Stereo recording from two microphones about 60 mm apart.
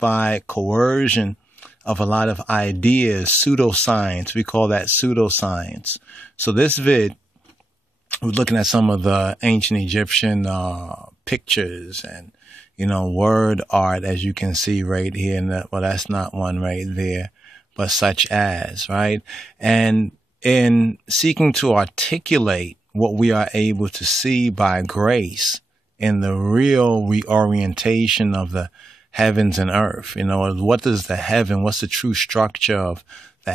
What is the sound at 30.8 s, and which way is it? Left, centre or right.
Speech, centre.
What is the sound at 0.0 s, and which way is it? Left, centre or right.
Speech, left.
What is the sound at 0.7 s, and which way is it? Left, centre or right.
Speech, centre.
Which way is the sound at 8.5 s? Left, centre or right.
Centre.